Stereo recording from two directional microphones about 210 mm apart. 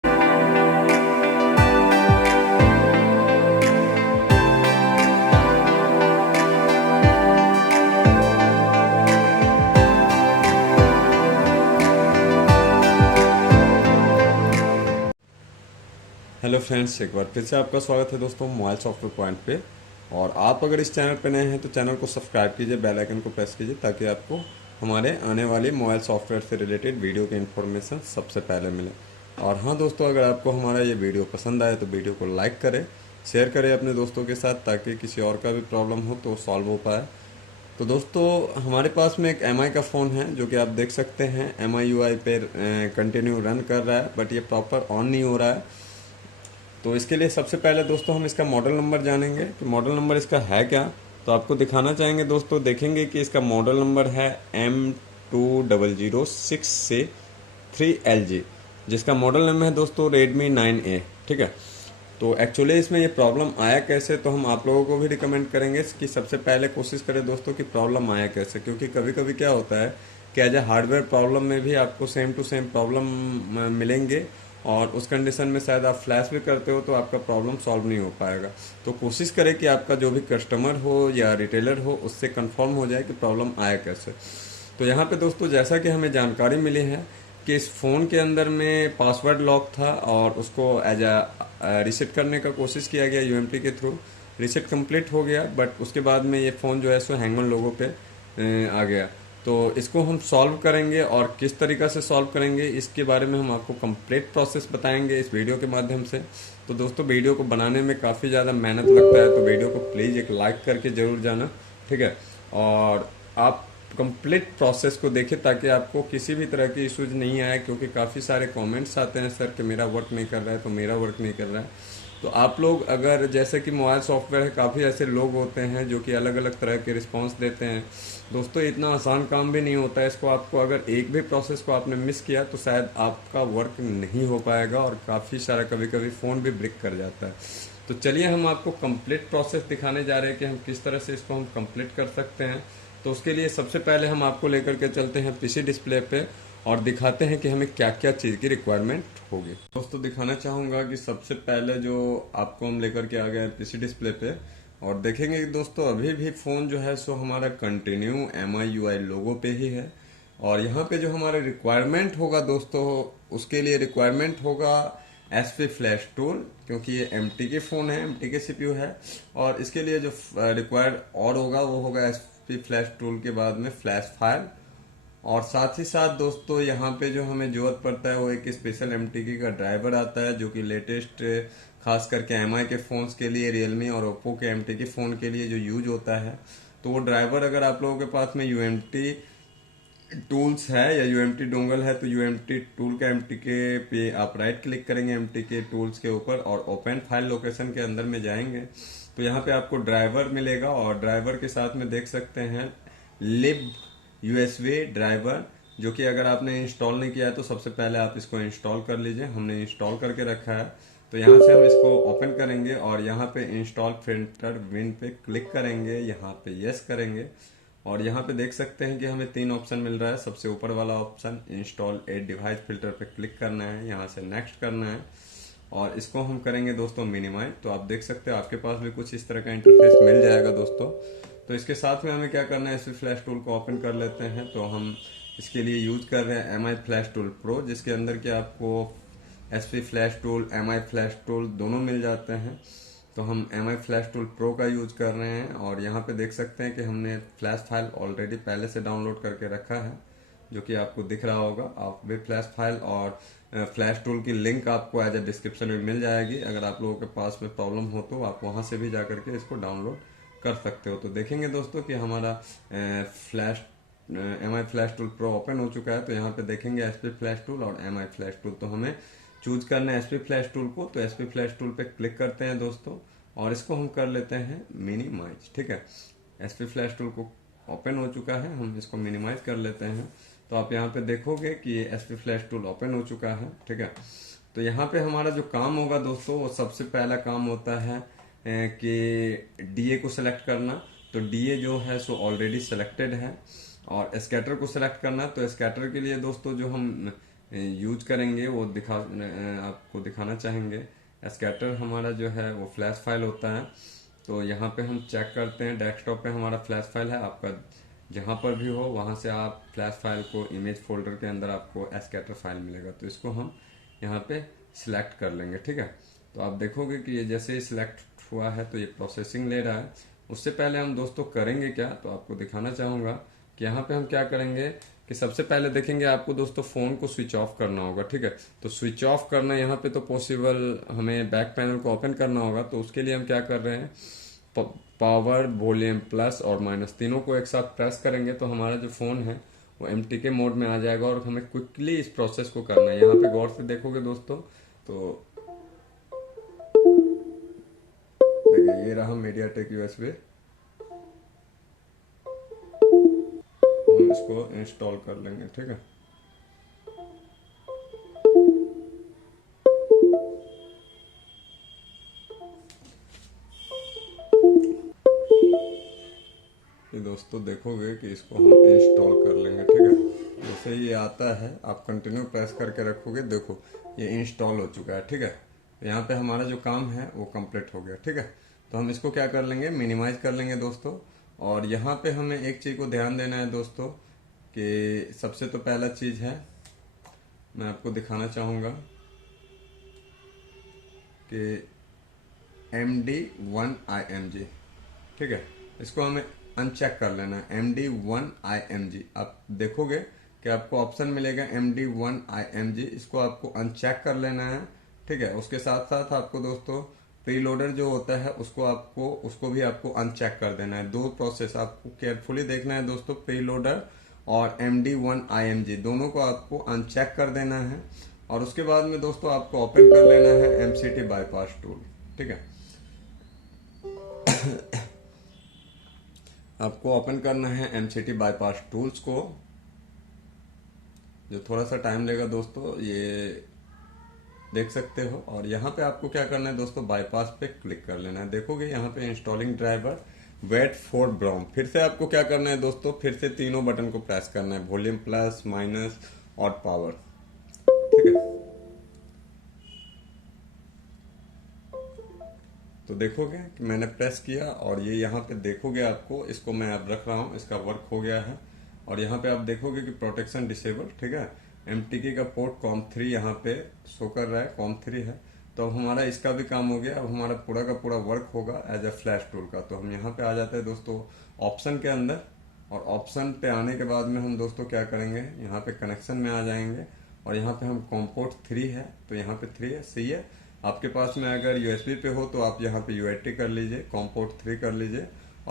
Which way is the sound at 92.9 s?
45° left (ahead or behind).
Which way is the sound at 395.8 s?
45° left (ahead or behind).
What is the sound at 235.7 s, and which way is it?
Speech, 45° left (ahead or behind).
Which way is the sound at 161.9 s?
45° left (ahead or behind).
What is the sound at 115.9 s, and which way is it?
Speech, 45° left (ahead or behind).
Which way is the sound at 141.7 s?
45° left (ahead or behind).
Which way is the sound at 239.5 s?
50° left (ahead or behind).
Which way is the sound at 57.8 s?
35° left (ahead or behind).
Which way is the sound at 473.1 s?
45° left (ahead or behind).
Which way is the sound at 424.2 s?
50° left (ahead or behind).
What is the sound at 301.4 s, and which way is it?
Speech, 45° left (ahead or behind).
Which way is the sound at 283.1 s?
45° left (ahead or behind).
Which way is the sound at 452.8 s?
45° left (ahead or behind).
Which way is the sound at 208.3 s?
45° left (ahead or behind).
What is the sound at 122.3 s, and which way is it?
Speech, 45° left (ahead or behind).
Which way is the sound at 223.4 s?
50° left (ahead or behind).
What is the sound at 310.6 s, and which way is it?
Speech, 50° left (ahead or behind).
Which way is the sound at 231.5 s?
45° left (ahead or behind).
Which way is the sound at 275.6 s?
45° left (ahead or behind).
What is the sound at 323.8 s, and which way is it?
Speech, 45° left (ahead or behind).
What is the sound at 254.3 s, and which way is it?
Speech, 45° left (ahead or behind).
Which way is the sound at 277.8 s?
50° left (ahead or behind).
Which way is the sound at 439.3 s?
45° left (ahead or behind).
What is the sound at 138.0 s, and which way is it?
Speech, 45° left (ahead or behind).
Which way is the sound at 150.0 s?
45° left (ahead or behind).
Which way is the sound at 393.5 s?
45° left (ahead or behind).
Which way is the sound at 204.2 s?
45° left (ahead or behind).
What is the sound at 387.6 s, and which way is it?
Speech, 45° left (ahead or behind).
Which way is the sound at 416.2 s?
45° left (ahead or behind).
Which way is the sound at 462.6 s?
50° left (ahead or behind).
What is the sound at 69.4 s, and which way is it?
Speech, 45° left (ahead or behind).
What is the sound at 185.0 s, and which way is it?
Speech, 45° left (ahead or behind).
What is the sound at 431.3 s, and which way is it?
Speech, 45° left (ahead or behind).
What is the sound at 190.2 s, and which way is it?
Speech, 50° left (ahead or behind).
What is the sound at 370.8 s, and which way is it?
Speech, 45° left (ahead or behind).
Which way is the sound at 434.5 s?
45° left (ahead or behind).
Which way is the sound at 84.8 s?
45° left (ahead or behind).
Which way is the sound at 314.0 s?
45° left (ahead or behind).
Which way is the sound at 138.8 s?
45° left (ahead or behind).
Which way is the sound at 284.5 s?
45° left (ahead or behind).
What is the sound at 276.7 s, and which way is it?
Speech, 45° left (ahead or behind).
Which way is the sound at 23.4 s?
40° left (ahead or behind).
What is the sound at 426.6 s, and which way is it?
Speech, 45° left (ahead or behind).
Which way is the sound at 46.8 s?
40° left (ahead or behind).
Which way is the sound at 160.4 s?
45° left (ahead or behind).